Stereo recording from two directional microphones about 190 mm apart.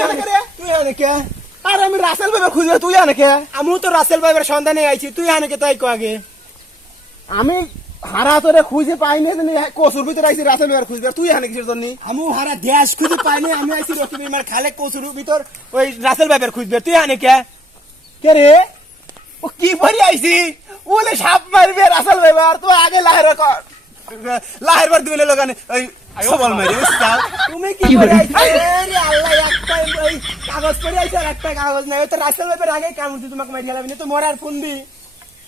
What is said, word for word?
তুই আনে কে? আর আমি রাসেল ভাইবে খুঁজে, তুই আনে কে? আমিও তো রাসেল ভাইবের সন্ধানে আইছি, তুই আনে কে তাই কো আগে? আমি হারা তোরে খুঁজে পাইনি, কচুর ভিতরে আইছি রাসেল ভাইয়ের খুঁজবে, তুই আনে কিসের জন্য? আমি হারা দেশ খুঁজে পাইনি, আমি আইছি রকি বিমার খালে কচুর ভিতর ওই রাসেল ভাইয়ের খুঁজবে, তুই আনে কে? কে রে? ও কি পরি আইছি? ওলে সাপ মারবে রাসেল ভাইবা, আর তো আগে লাহের লাহের বার দিলে লোকানে ওই সবল মারি বুঝছাও? তুমি কি পরি আইছি? আরে আল্লাহ, একটা ওই কাগজ পরি আইছি আর একটা কাগজ নাই, তো রাসেল ভাইবের আগে কামড় দি তোমাকে মারি গেলাম না, তো মরার ফোন দি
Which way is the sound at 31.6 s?
20° right (ahead or behind).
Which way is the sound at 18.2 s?
30° left (ahead or behind).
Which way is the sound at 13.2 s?
50° right (ahead or behind).